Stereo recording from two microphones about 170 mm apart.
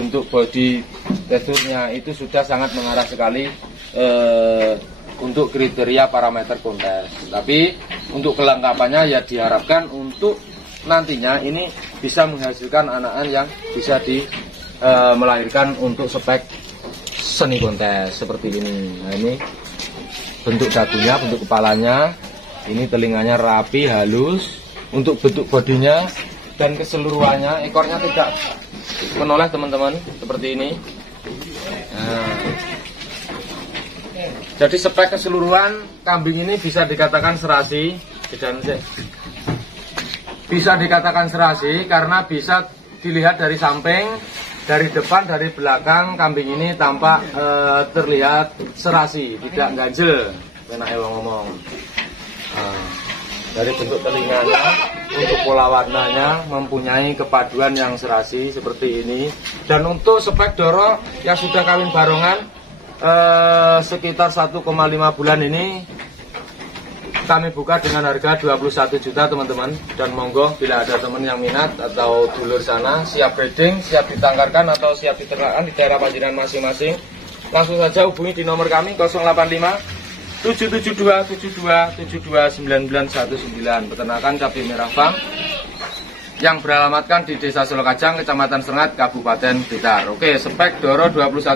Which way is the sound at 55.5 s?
20° right (ahead or behind).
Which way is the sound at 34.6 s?
Centre (ahead or behind).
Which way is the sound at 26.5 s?
40° right (ahead or behind).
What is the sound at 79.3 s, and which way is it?
Speech, 10° right (ahead or behind).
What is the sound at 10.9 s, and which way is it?
Speech, 20° right (ahead or behind).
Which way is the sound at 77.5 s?
35° right (ahead or behind).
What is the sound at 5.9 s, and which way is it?
A man's voice, 35° right (ahead or behind).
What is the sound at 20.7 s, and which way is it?
Speech, 20° right (ahead or behind).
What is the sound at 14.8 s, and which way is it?
Speech, 20° right (ahead or behind).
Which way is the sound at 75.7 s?
45° right (ahead or behind).